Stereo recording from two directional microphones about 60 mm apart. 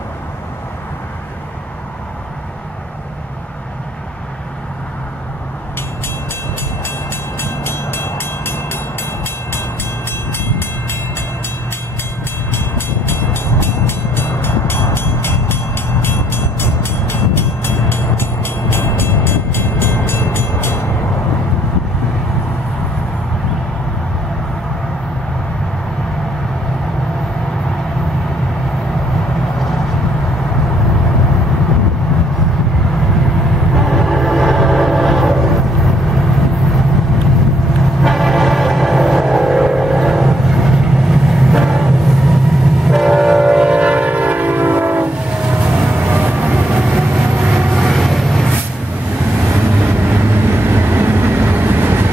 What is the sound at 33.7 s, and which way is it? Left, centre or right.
Train, centre.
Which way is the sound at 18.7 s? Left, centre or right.
Left.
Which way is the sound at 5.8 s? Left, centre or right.
Left.